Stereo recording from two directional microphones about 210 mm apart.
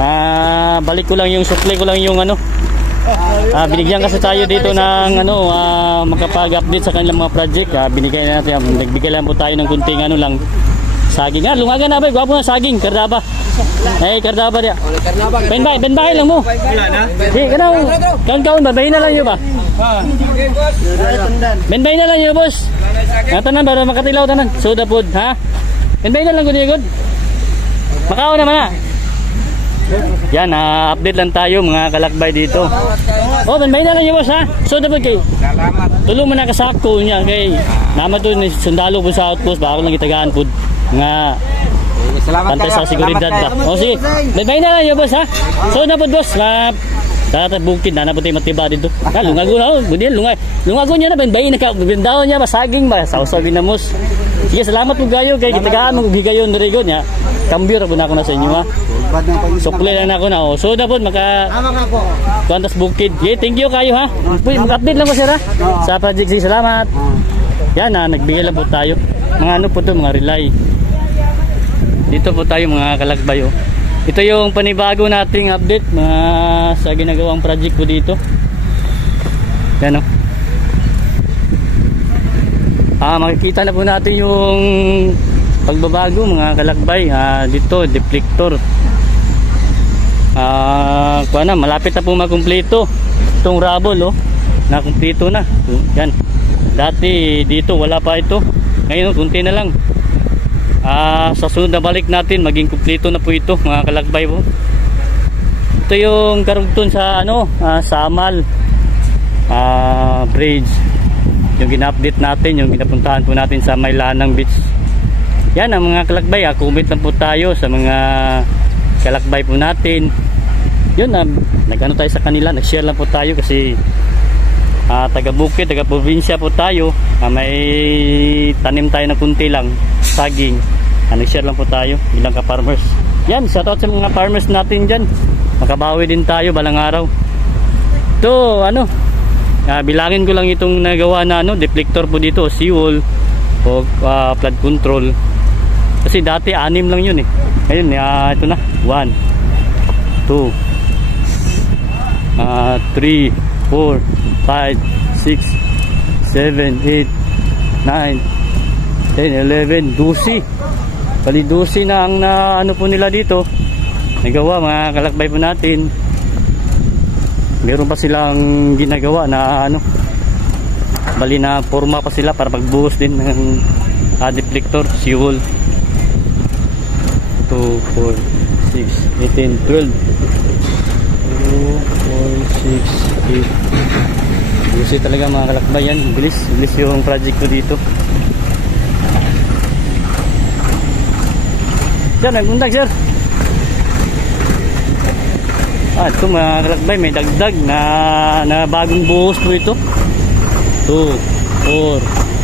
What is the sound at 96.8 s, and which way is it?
Speech, 5° left (ahead or behind).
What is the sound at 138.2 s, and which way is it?
Speech, 10° left (ahead or behind).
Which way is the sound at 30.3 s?
10° left (ahead or behind).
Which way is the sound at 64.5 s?
10° left (ahead or behind).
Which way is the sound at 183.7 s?
55° left (ahead or behind).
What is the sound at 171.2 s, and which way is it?
Speech, 10° left (ahead or behind).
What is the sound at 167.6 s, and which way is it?
Speech, 15° left (ahead or behind).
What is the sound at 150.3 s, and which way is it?
Speech, 10° left (ahead or behind).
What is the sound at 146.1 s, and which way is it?
Speech, 5° left (ahead or behind).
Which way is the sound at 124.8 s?
10° left (ahead or behind).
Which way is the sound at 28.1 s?
5° left (ahead or behind).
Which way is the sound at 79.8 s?
5° left (ahead or behind).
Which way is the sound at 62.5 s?
25° left (ahead or behind).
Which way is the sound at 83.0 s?
10° left (ahead or behind).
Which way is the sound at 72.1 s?
5° left (ahead or behind).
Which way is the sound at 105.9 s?
Centre (ahead or behind).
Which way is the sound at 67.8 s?
15° left (ahead or behind).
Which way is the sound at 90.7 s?
Centre (ahead or behind).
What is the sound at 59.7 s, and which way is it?
Speech, 20° left (ahead or behind).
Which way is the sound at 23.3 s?
20° left (ahead or behind).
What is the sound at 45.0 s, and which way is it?
A man's voice, 30° left (ahead or behind).